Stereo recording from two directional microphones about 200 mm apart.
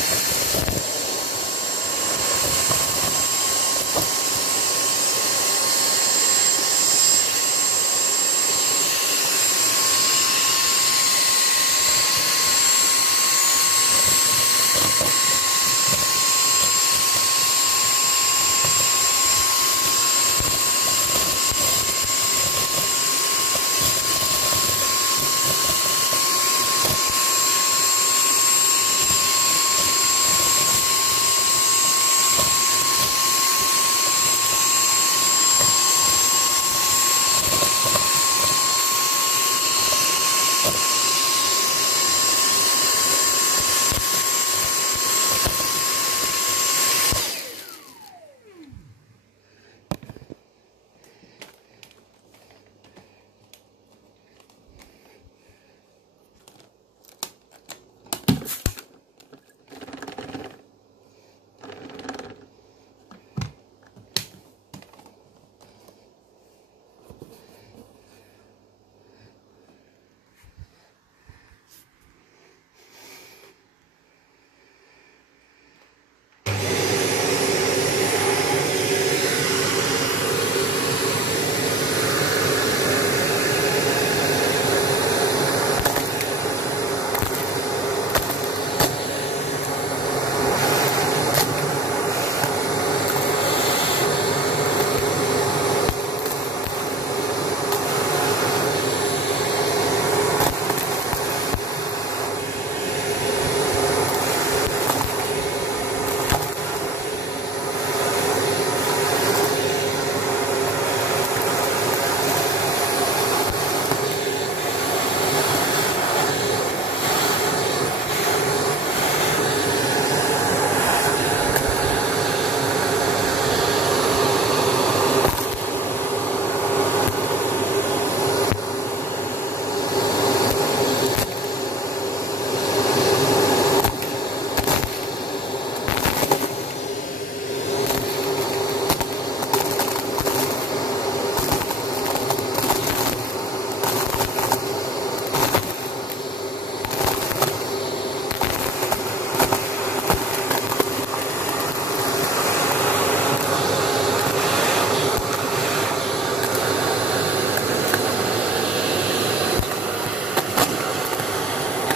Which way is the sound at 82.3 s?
15° left (ahead or behind).